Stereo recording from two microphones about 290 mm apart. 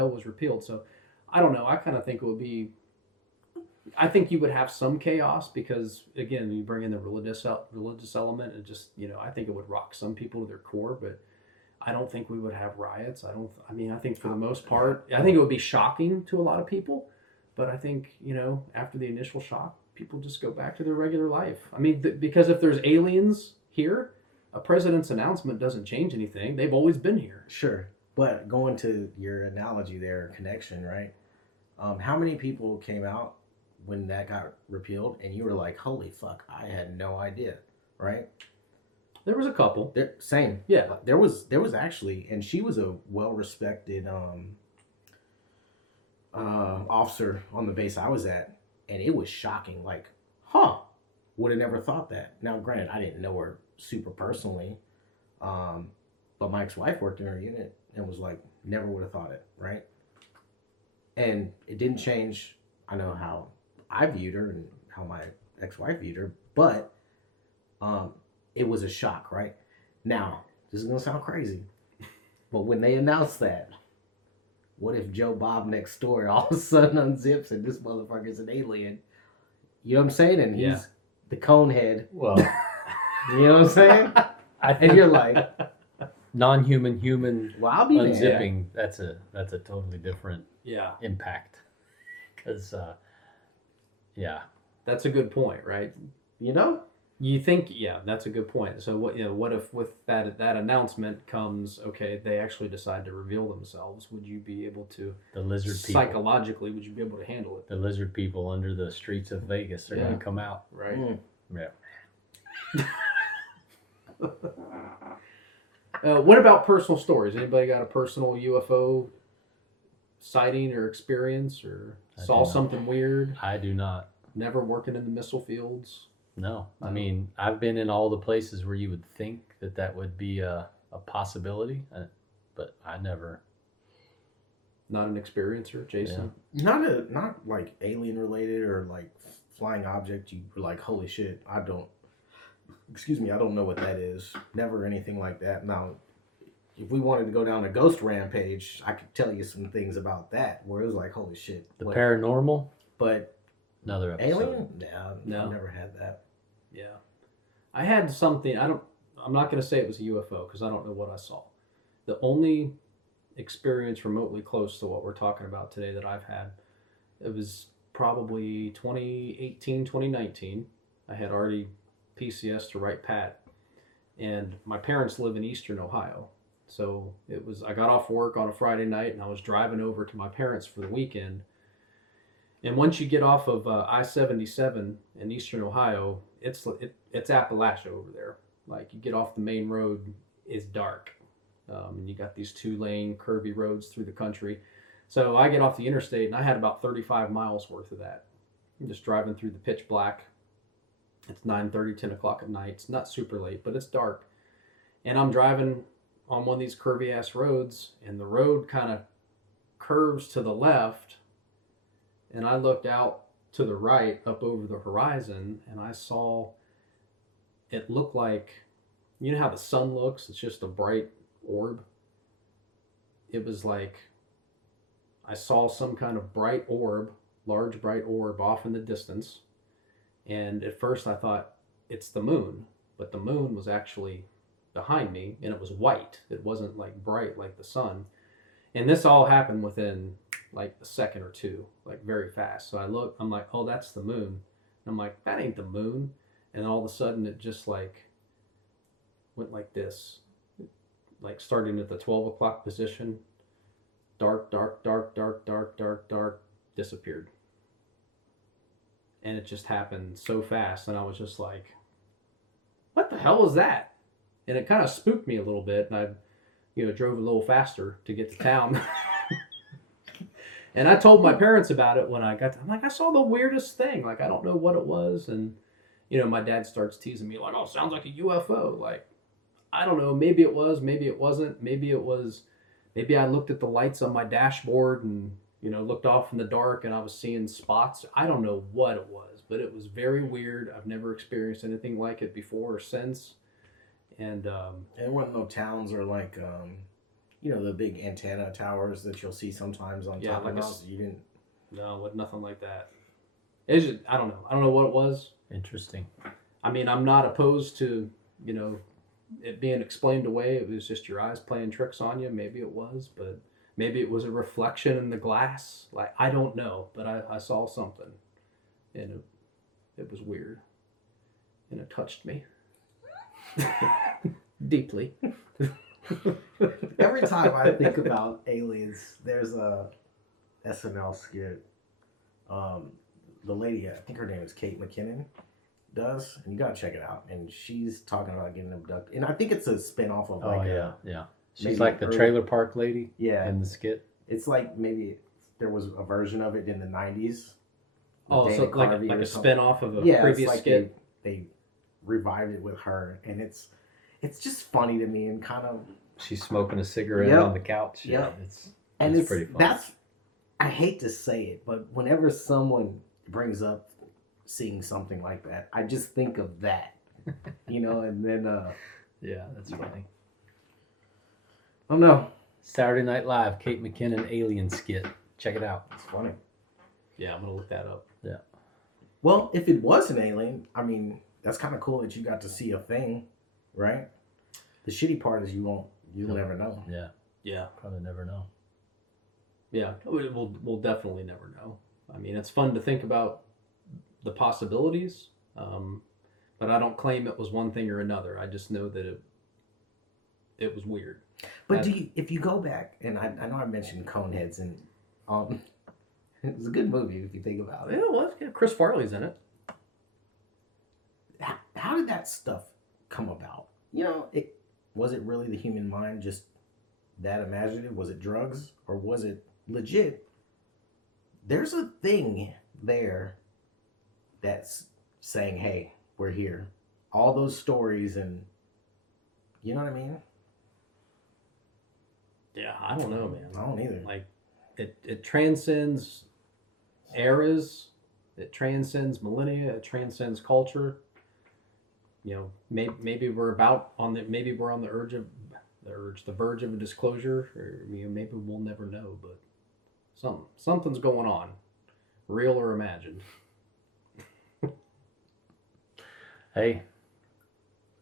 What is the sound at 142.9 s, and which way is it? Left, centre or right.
Speech, left.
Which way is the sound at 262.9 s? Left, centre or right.
Right.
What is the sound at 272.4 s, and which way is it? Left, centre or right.
Speech, right.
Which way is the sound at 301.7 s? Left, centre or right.
Right.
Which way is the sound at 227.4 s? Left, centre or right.
Right.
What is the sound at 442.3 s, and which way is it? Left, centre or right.
Speech, right.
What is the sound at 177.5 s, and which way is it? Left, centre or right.
Speech, right.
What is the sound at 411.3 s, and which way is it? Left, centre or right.
Dog, left.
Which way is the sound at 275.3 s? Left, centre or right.
Right.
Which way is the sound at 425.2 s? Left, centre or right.
Left.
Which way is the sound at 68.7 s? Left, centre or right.
Left.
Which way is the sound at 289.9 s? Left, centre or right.
Right.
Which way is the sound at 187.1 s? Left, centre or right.
Right.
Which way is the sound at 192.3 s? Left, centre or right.
Right.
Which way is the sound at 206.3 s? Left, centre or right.
Right.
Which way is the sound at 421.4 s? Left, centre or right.
Left.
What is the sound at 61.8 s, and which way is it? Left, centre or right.
Speech, left.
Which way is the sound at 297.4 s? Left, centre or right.
Left.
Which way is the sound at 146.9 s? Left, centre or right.
Left.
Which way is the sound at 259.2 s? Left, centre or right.
Right.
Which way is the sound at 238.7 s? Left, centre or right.
Right.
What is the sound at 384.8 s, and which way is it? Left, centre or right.
Speech, left.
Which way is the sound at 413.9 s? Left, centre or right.
Left.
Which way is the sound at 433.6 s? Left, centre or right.
Left.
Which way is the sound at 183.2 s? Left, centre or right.
Right.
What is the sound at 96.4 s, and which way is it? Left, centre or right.
Speech, left.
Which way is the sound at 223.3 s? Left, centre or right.
Right.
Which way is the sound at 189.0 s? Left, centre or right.
Right.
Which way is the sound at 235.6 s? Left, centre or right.
Right.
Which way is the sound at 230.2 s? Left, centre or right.
Right.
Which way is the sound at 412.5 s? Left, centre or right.
Left.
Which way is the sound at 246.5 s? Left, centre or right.
Right.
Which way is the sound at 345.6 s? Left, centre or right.
Left.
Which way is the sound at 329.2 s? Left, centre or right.
Left.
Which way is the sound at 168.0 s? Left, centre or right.
Right.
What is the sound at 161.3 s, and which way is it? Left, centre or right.
Speech, right.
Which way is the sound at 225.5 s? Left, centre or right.
Right.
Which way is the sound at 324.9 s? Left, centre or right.
Right.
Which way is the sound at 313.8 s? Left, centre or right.
Right.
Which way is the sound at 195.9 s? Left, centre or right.
Right.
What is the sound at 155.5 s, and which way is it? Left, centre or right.
Speech, left.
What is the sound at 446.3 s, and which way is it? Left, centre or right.
Speech, right.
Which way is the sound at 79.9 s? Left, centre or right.
Left.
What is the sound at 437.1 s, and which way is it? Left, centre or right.
Speech, right.